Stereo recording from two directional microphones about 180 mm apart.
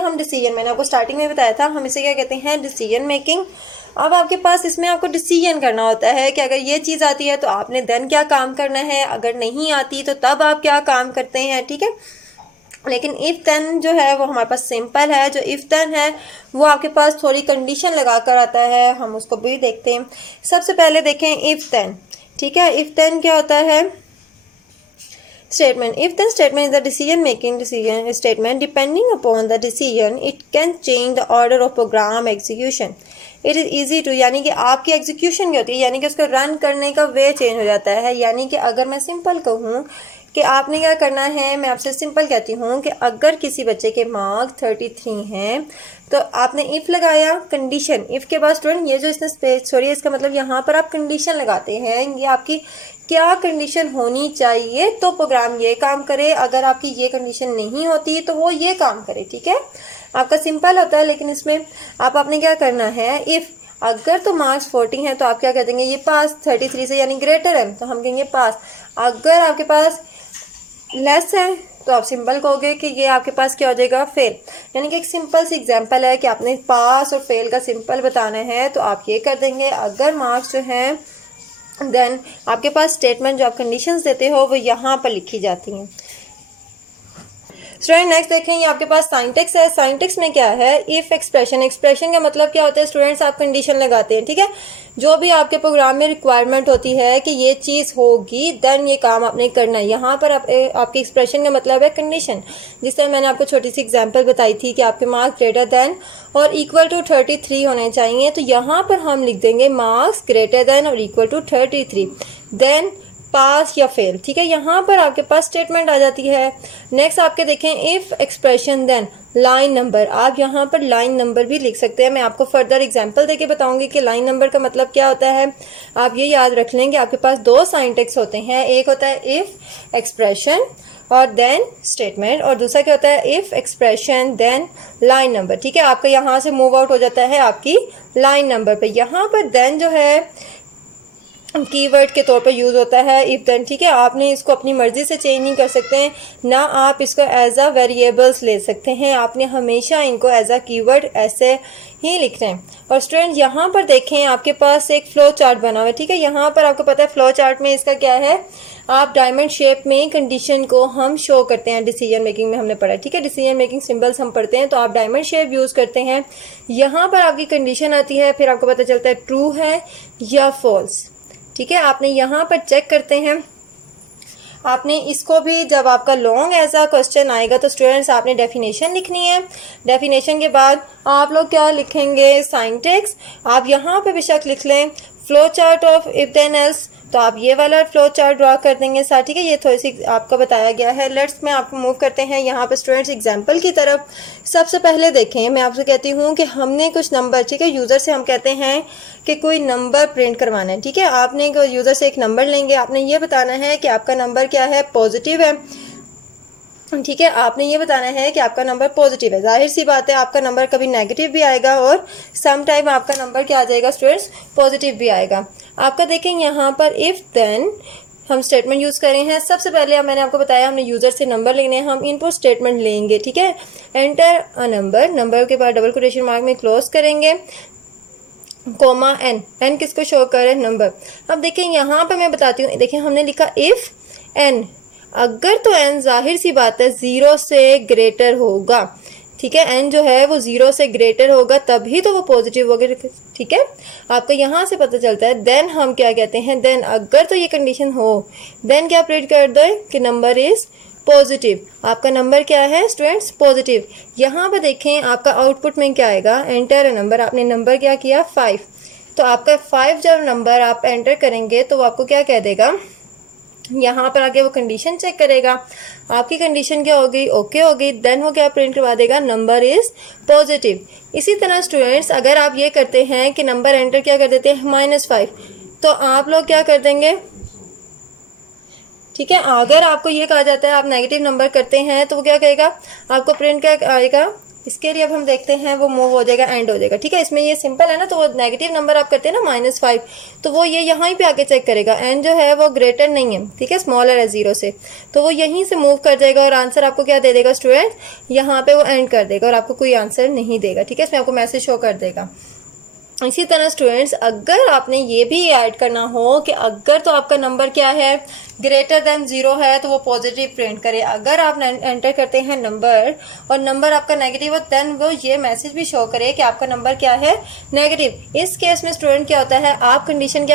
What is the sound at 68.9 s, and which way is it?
Speech, 15° right (ahead or behind).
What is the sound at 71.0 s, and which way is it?
A child's voice, 15° right (ahead or behind).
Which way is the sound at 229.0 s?
40° right (ahead or behind).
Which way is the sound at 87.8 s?
10° right (ahead or behind).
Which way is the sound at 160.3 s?
35° right (ahead or behind).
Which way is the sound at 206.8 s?
25° left (ahead or behind).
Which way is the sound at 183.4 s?
40° right (ahead or behind).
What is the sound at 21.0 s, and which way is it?
Speech, centre (ahead or behind).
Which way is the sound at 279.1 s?
30° right (ahead or behind).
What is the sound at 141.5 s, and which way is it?
Speech, 40° right (ahead or behind).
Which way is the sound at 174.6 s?
30° right (ahead or behind).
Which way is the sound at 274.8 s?
40° right (ahead or behind).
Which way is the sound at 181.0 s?
25° right (ahead or behind).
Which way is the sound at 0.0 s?
20° right (ahead or behind).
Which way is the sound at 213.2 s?
25° right (ahead or behind).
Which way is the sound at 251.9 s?
40° right (ahead or behind).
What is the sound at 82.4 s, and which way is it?
A woman's voice, centre (ahead or behind).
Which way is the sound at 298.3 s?
45° right (ahead or behind).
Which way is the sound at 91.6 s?
35° right (ahead or behind).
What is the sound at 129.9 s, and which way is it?
A woman's voice, 25° right (ahead or behind).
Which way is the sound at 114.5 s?
30° right (ahead or behind).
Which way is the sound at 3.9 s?
25° right (ahead or behind).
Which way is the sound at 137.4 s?
40° right (ahead or behind).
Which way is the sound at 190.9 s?
5° right (ahead or behind).